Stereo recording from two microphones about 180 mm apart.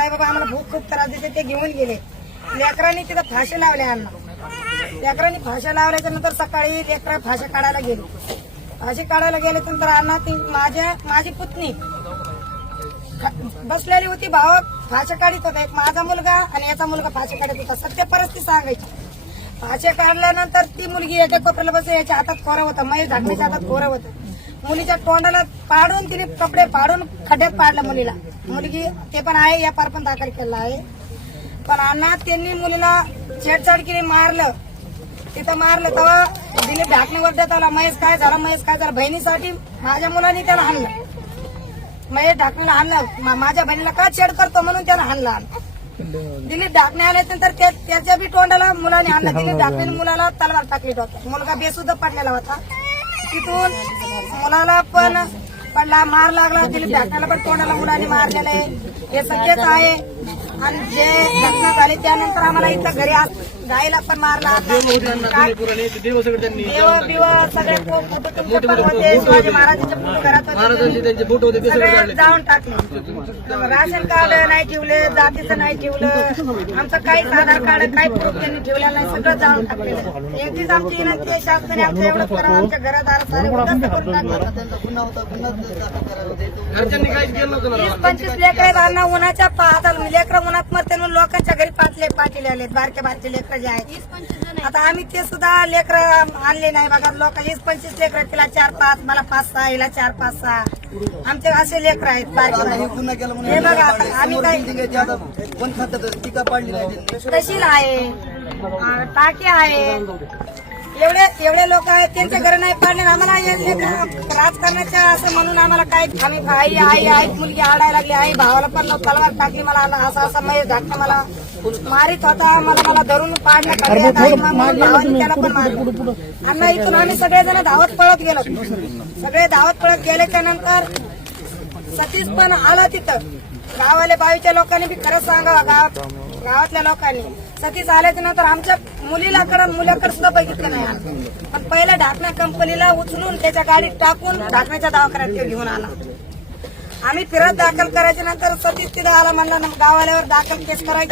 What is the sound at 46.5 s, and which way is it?
Speech, 25° left (ahead or behind).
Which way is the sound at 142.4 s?
40° left (ahead or behind).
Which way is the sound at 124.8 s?
20° left (ahead or behind).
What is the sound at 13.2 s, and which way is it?
Speech, 30° left (ahead or behind).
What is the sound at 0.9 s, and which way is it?
Speech, 45° left (ahead or behind).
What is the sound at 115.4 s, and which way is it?
Speech, 30° left (ahead or behind).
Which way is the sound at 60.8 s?
35° left (ahead or behind).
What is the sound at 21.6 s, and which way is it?
Speech, 25° left (ahead or behind).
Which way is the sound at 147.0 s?
15° left (ahead or behind).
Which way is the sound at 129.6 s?
25° left (ahead or behind).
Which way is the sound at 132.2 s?
25° left (ahead or behind).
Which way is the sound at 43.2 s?
20° left (ahead or behind).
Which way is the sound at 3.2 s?
45° left (ahead or behind).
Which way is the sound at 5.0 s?
30° left (ahead or behind).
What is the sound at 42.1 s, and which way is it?
Speech, 25° left (ahead or behind).